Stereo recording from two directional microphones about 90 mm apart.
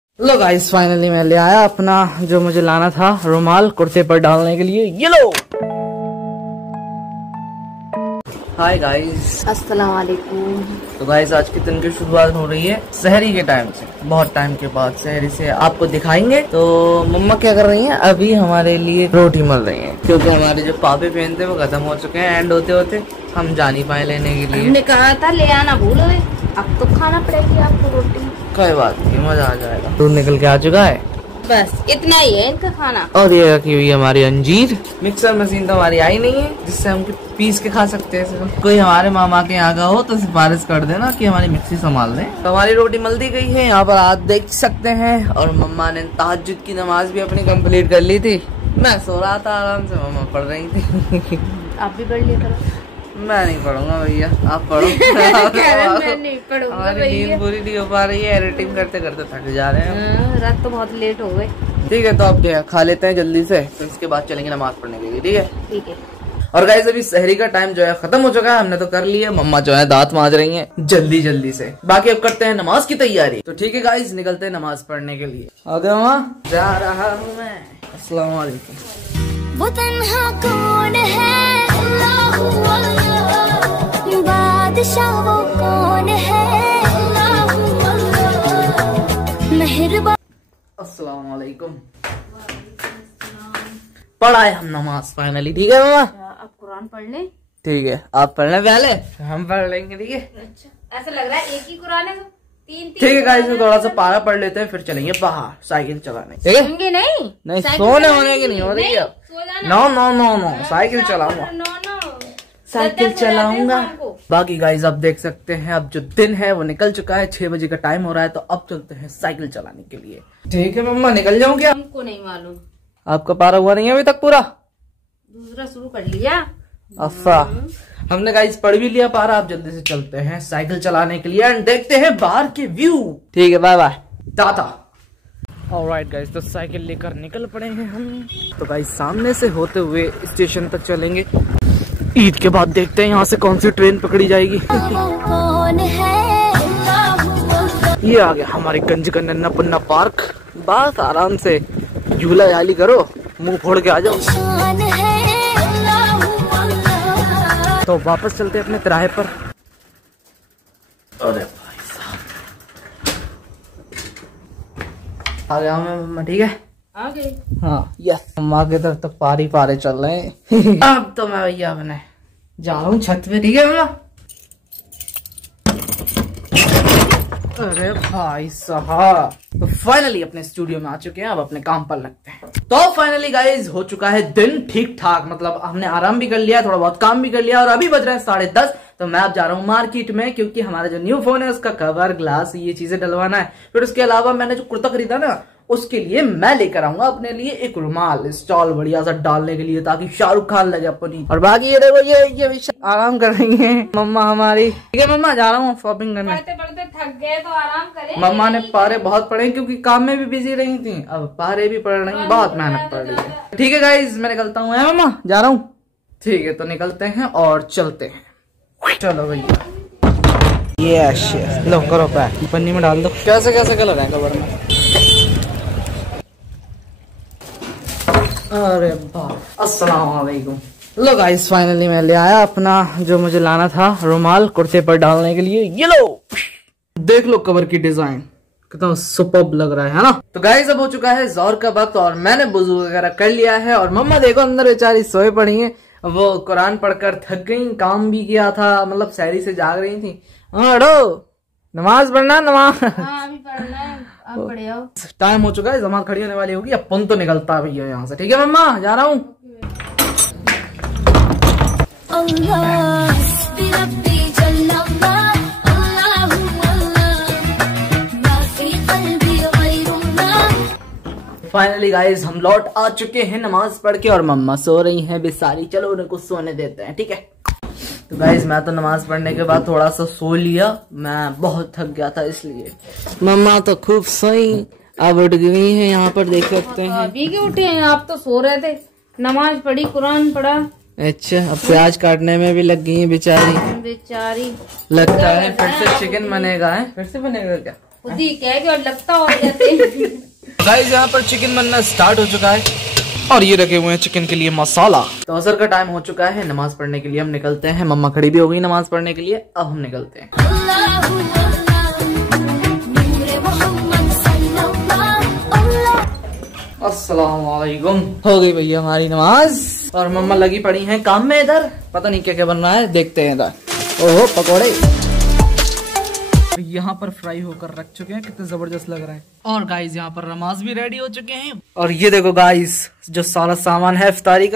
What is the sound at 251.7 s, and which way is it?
A man's voice, 25° right (ahead or behind).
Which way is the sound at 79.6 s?
Centre (ahead or behind).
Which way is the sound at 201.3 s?
35° right (ahead or behind).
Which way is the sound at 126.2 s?
15° left (ahead or behind).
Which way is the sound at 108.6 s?
25° left (ahead or behind).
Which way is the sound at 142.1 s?
20° left (ahead or behind).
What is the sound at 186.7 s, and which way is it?
A woman's voice, 30° left (ahead or behind).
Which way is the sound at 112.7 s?
15° left (ahead or behind).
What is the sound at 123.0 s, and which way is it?
Speech, 20° right (ahead or behind).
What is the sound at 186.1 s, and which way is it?
Speech, 10° left (ahead or behind).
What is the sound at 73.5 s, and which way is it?
Speech, 35° left (ahead or behind).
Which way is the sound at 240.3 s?
25° left (ahead or behind).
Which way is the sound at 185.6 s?
20° left (ahead or behind).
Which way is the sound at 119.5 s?
20° left (ahead or behind).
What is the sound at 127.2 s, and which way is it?
Speech, 25° right (ahead or behind).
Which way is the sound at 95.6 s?
40° right (ahead or behind).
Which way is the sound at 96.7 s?
20° left (ahead or behind).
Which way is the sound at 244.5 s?
50° right (ahead or behind).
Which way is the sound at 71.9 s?
20° left (ahead or behind).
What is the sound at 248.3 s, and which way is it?
Speech, 25° left (ahead or behind).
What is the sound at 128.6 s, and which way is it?
Speech, 10° left (ahead or behind).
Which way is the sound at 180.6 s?
10° left (ahead or behind).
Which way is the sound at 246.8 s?
15° left (ahead or behind).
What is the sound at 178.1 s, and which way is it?
A woman's voice, 15° left (ahead or behind).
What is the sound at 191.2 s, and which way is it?
Speech, 15° left (ahead or behind).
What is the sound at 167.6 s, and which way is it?
Speech, 60° right (ahead or behind).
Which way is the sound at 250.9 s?
40° right (ahead or behind).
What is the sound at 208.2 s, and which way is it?
A man's voice, 10° left (ahead or behind).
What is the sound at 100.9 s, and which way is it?
A woman's voice, 25° left (ahead or behind).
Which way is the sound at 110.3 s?
40° left (ahead or behind).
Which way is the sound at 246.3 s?
30° left (ahead or behind).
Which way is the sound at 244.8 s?
35° right (ahead or behind).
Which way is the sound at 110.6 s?
25° left (ahead or behind).